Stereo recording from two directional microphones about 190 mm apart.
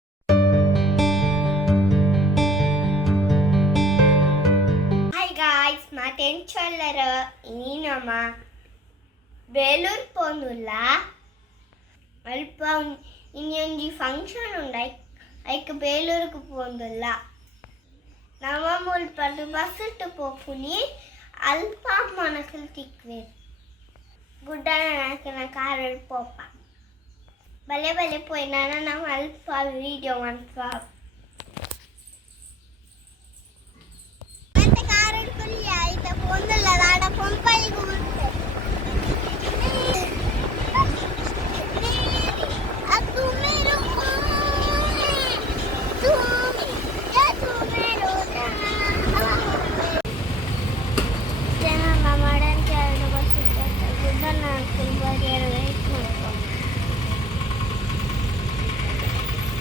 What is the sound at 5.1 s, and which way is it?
Music, 15° right (ahead or behind).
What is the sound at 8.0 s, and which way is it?
A child's voice, 15° right (ahead or behind).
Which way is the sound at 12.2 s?
15° right (ahead or behind).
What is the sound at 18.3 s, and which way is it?
A woman's voice, 15° right (ahead or behind).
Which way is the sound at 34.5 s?
10° right (ahead or behind).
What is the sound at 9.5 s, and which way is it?
A child's voice, 15° right (ahead or behind).